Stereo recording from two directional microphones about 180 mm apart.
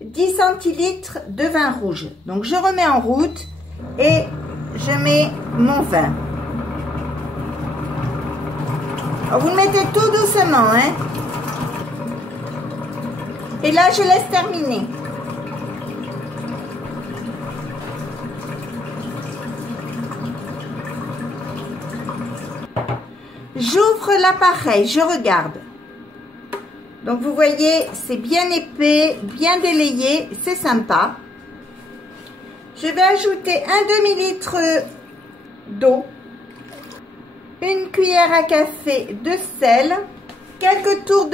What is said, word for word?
dix centilitres de vin rouge. Donc je remets en route et je mets mon vin. Alors, vous le mettez tout doucement, hein. Et là, je laisse terminer. J'ouvre l'appareil, je regarde. Donc vous voyez, c'est bien épais, bien délayé, c'est sympa. Je vais ajouter un demi-litre d'eau, une cuillère à café de sel, quelques tours de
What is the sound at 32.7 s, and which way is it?
A woman's voice, centre (ahead or behind).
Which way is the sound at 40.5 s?
15° right (ahead or behind).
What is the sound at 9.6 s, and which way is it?
Speech, 20° right (ahead or behind).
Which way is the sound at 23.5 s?
Centre (ahead or behind).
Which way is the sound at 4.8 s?
25° right (ahead or behind).